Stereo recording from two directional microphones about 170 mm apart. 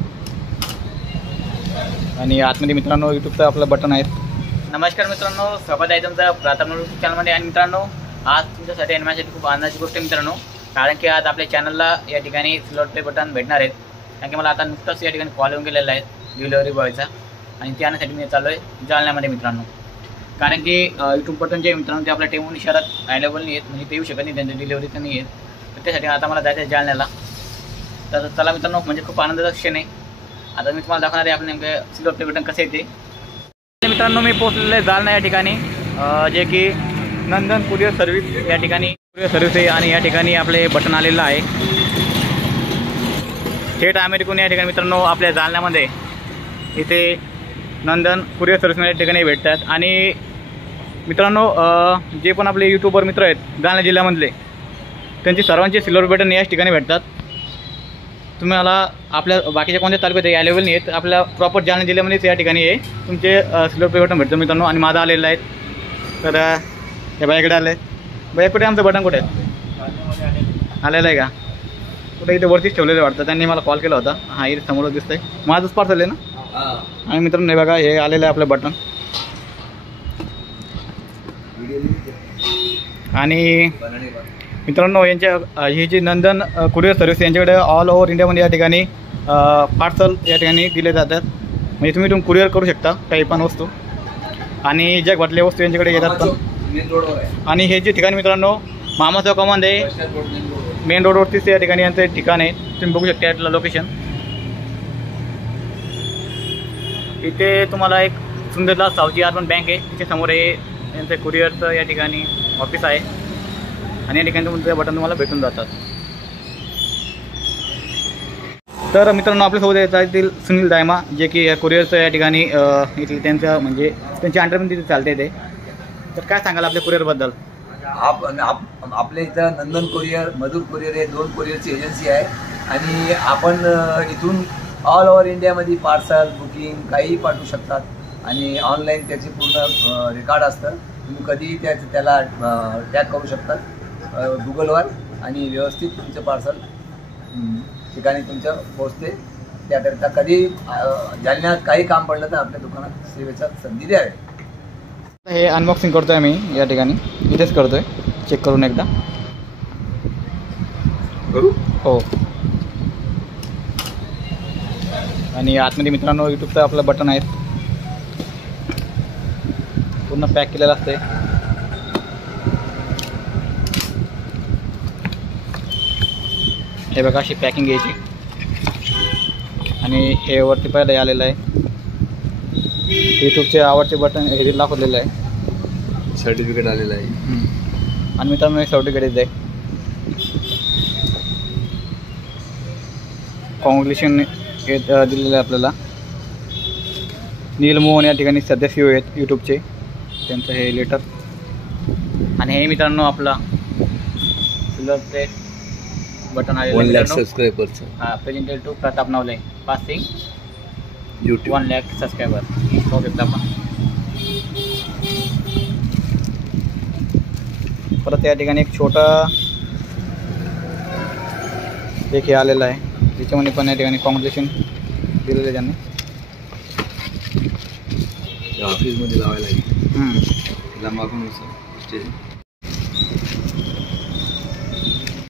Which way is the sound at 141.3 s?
5° right (ahead or behind).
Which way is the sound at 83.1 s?
Centre (ahead or behind).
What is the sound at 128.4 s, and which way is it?
Speech, 5° right (ahead or behind).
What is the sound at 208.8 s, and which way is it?
Speech, centre (ahead or behind).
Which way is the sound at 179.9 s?
10° right (ahead or behind).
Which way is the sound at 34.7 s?
10° right (ahead or behind).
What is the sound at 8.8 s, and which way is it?
Speech, centre (ahead or behind).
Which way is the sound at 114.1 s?
15° right (ahead or behind).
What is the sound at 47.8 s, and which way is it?
A man's voice, 15° right (ahead or behind).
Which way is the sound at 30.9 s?
Centre (ahead or behind).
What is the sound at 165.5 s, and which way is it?
Speech, 5° right (ahead or behind).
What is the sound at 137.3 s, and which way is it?
A man's voice, 5° right (ahead or behind).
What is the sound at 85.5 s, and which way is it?
Speech, 10° right (ahead or behind).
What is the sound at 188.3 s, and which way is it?
Speech, 5° right (ahead or behind).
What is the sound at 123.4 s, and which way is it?
A man's voice, 15° right (ahead or behind).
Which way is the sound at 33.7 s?
10° right (ahead or behind).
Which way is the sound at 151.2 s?
5° right (ahead or behind).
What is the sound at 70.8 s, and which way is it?
Speech, centre (ahead or behind).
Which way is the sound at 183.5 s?
15° right (ahead or behind).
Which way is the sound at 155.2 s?
25° right (ahead or behind).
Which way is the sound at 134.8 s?
5° right (ahead or behind).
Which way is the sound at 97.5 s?
Centre (ahead or behind).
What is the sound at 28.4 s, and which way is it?
Speech, centre (ahead or behind).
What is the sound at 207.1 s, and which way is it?
Speech, 75° right (ahead or behind).